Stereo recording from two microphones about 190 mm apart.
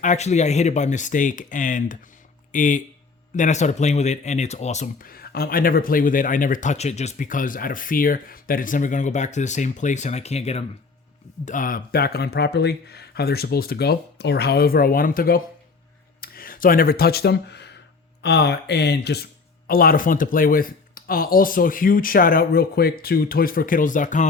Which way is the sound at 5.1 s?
55° left (ahead or behind).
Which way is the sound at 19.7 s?
50° left (ahead or behind).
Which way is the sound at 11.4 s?
45° left (ahead or behind).